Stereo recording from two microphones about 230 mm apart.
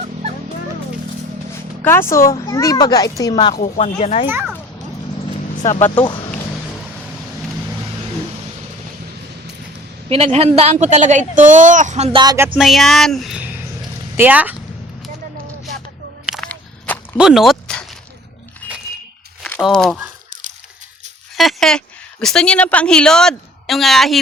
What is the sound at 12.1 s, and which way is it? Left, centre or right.
Music, centre.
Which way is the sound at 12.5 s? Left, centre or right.
Centre.